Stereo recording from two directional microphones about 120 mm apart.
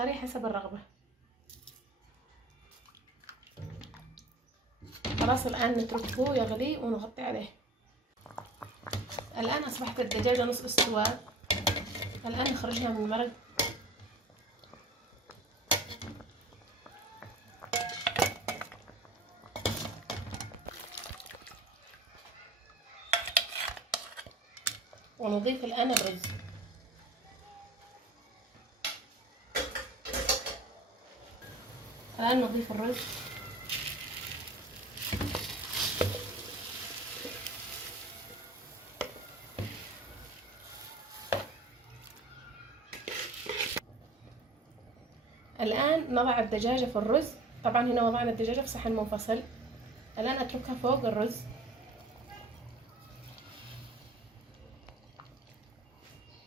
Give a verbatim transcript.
حسب الرغبة. خلاص الآن نتركه يغلي ونغطي عليه. الآن أصبحت الدجاجة نصف استوت. الآن نخرجها من المرق. ونضيف الآن الرز. الآن نضيف الرز. الآن نضع الدجاجة في الرز. طبعا هنا وضعنا الدجاجة في صحن منفصل. الآن أتركها فوق الرز.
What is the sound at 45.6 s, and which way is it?
A woman's voice, 65° right (ahead or behind).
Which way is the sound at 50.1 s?
65° right (ahead or behind).